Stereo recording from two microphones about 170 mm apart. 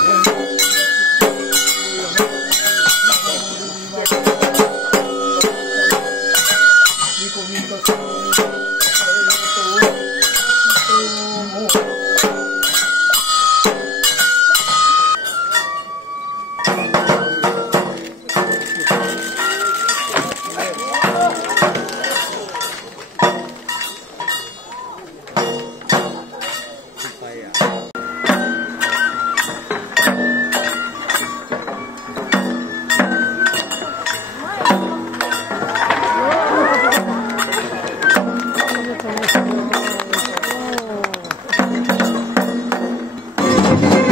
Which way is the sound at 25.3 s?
25° right (ahead or behind).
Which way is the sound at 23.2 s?
20° right (ahead or behind).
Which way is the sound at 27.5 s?
20° right (ahead or behind).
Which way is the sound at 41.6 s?
15° right (ahead or behind).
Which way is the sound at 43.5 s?
30° left (ahead or behind).